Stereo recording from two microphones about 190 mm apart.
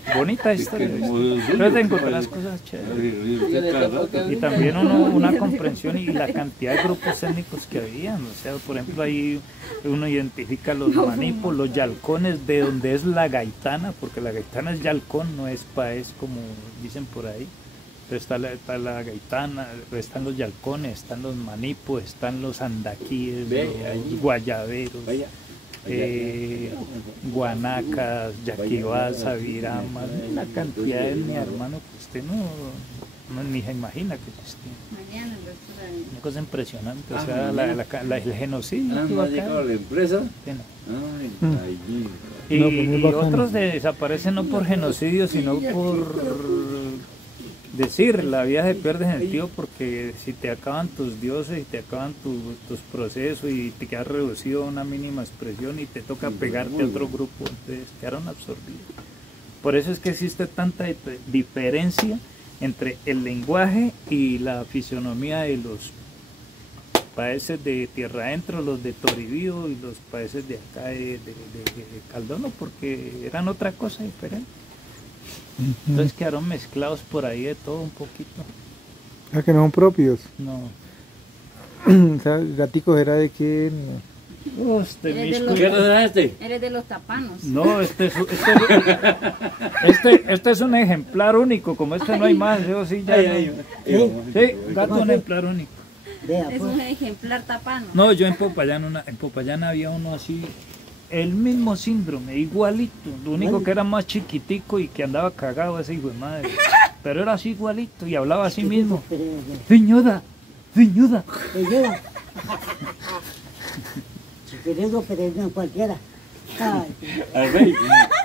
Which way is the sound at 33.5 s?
5° left (ahead or behind).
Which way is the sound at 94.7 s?
30° left (ahead or behind).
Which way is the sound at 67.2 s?
10° left (ahead or behind).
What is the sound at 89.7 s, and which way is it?
Speech, 20° left (ahead or behind).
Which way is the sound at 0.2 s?
5° left (ahead or behind).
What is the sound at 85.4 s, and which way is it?
Speech, 60° right (ahead or behind).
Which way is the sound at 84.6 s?
45° left (ahead or behind).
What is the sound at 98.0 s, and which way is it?
A man's voice, 65° left (ahead or behind).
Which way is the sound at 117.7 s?
60° right (ahead or behind).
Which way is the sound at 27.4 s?
10° left (ahead or behind).